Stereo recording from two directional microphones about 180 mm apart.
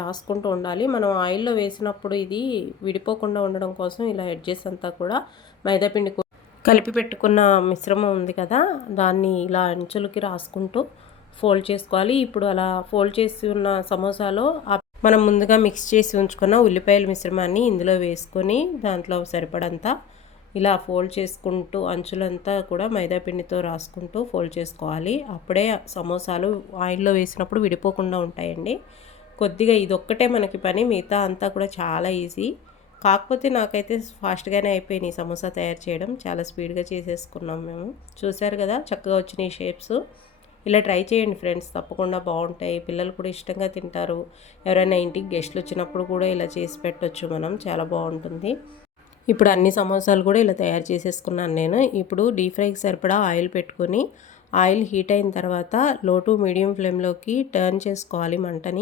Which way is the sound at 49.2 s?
45° left (ahead or behind).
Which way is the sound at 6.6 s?
55° left (ahead or behind).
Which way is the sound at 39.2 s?
35° left (ahead or behind).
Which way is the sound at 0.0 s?
20° left (ahead or behind).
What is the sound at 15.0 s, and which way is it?
Speech, 40° left (ahead or behind).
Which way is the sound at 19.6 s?
35° left (ahead or behind).